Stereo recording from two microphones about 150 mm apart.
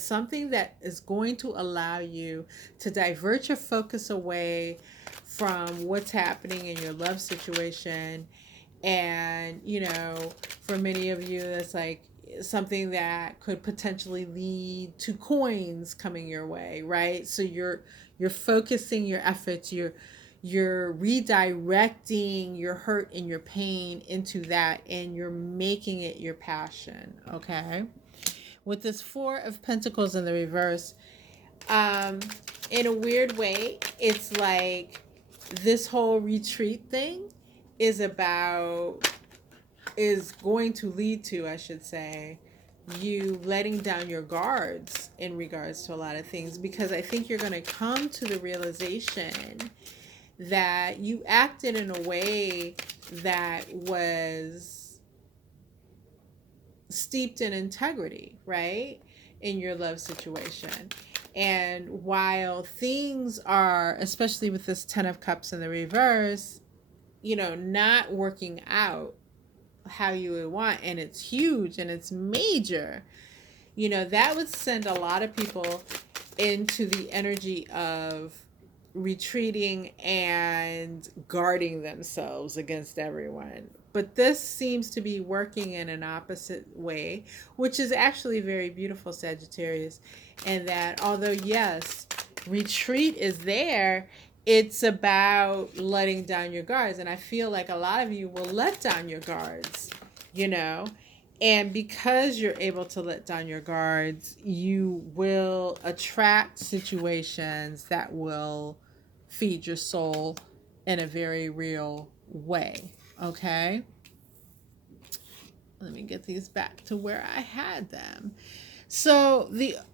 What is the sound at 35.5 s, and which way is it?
Speech, 25° right (ahead or behind).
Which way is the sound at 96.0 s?
20° right (ahead or behind).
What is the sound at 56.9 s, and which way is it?
Speech, 25° right (ahead or behind).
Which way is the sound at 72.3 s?
30° right (ahead or behind).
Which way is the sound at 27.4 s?
35° right (ahead or behind).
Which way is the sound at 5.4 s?
30° right (ahead or behind).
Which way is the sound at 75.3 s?
10° right (ahead or behind).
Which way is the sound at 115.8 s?
40° right (ahead or behind).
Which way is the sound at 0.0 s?
25° right (ahead or behind).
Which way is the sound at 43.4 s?
20° right (ahead or behind).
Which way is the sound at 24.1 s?
25° right (ahead or behind).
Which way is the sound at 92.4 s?
5° right (ahead or behind).